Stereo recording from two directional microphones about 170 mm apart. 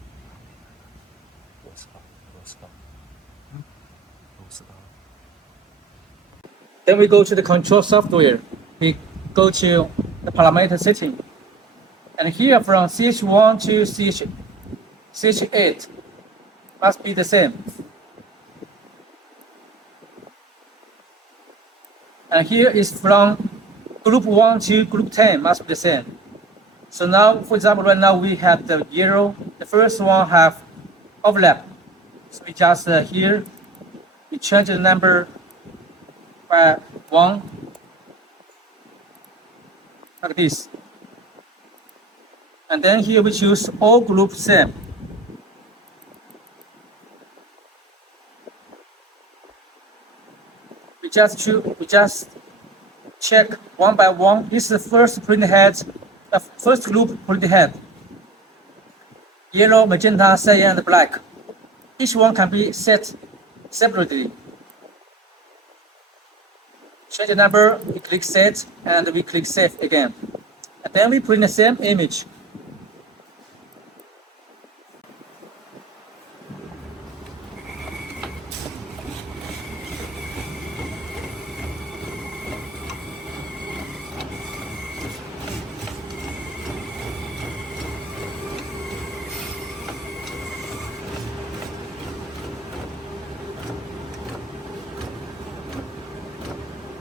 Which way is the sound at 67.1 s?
20° right (ahead or behind).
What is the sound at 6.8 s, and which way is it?
Speech, 20° right (ahead or behind).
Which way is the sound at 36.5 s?
25° right (ahead or behind).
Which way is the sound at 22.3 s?
20° right (ahead or behind).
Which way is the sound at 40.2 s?
20° right (ahead or behind).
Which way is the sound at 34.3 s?
20° right (ahead or behind).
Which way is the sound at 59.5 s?
20° right (ahead or behind).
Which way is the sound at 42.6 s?
20° right (ahead or behind).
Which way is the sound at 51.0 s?
20° right (ahead or behind).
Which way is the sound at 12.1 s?
20° right (ahead or behind).